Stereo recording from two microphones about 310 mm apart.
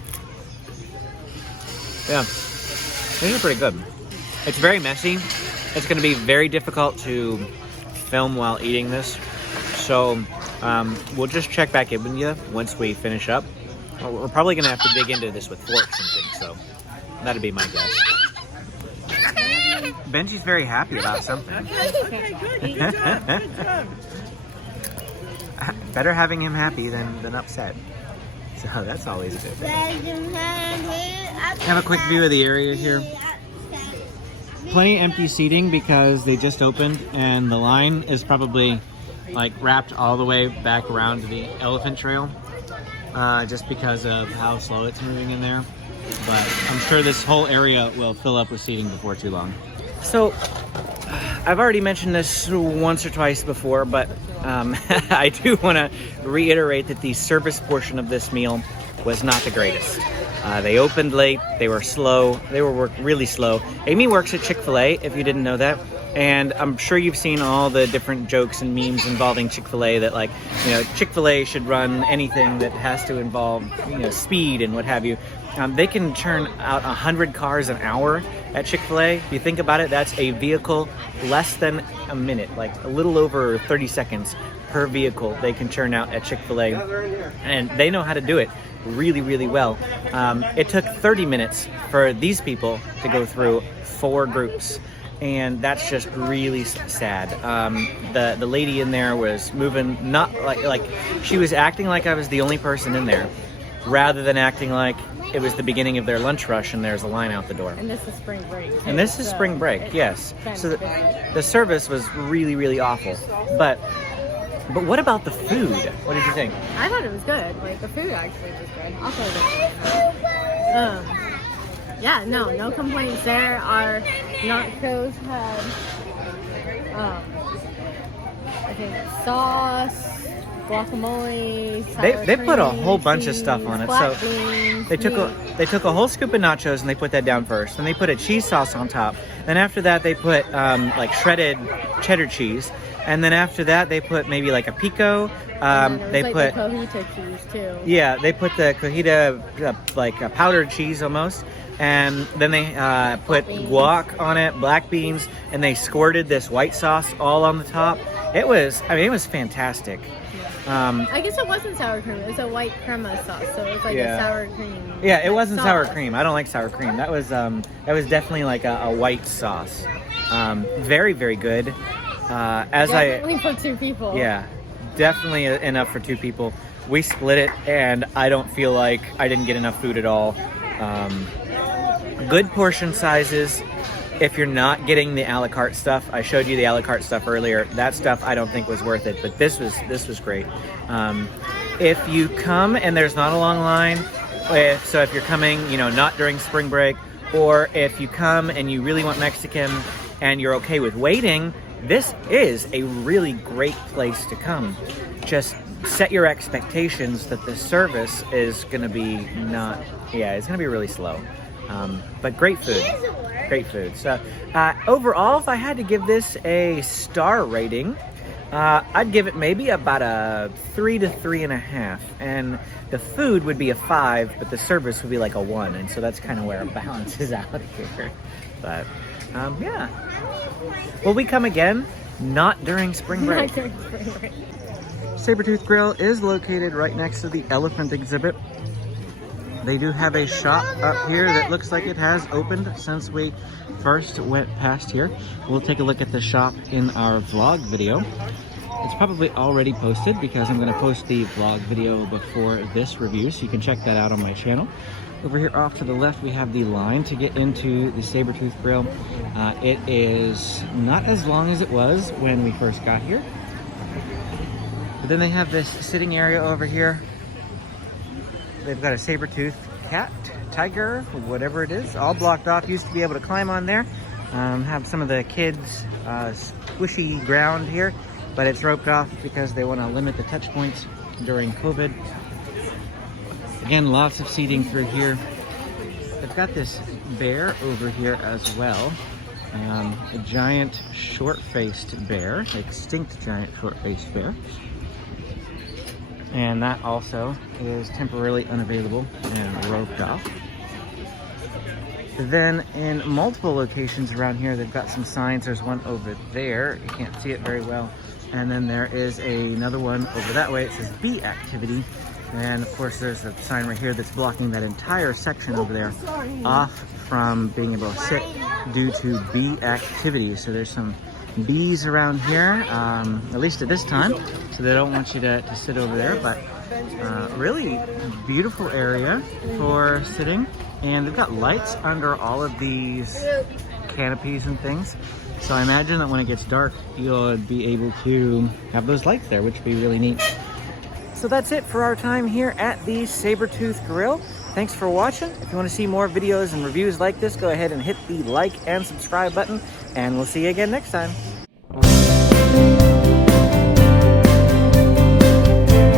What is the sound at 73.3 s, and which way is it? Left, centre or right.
Speech, centre.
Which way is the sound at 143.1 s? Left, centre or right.
Centre.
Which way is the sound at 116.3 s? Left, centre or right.
Centre.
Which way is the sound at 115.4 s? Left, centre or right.
Left.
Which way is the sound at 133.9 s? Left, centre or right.
Centre.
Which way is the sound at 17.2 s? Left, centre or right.
Centre.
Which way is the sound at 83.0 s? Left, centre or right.
Centre.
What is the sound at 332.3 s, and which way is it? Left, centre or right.
Speech, centre.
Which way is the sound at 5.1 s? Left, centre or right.
Left.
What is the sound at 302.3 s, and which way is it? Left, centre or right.
Speech, centre.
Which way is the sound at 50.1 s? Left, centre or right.
Centre.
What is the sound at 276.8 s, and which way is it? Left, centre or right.
Speech, centre.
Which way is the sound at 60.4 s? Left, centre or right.
Centre.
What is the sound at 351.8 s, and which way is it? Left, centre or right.
Music, centre.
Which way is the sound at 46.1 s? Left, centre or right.
Centre.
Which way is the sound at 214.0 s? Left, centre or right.
Centre.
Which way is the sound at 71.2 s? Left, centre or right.
Centre.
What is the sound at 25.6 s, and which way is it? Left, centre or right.
A child's voice, centre.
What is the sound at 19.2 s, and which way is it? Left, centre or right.
Baby cry, centre.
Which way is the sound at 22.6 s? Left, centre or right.
Centre.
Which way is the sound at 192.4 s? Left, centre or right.
Centre.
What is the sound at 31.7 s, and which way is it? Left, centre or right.
A child's voice, centre.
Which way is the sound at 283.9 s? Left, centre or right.
Centre.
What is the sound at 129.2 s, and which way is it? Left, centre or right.
Speech, centre.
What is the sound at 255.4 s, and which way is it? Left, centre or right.
Speech, centre.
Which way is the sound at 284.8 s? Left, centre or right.
Centre.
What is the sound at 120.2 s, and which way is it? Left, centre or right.
Children playing, left.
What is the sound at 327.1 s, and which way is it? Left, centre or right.
Speech, centre.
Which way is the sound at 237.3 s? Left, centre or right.
Centre.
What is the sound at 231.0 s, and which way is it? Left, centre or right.
Speech, centre.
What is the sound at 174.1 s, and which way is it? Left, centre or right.
Speech, centre.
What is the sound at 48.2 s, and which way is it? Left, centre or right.
Speech, centre.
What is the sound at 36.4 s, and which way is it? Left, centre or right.
A child's voice, left.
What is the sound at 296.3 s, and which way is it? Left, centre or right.
Speech, centre.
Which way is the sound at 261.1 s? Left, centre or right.
Left.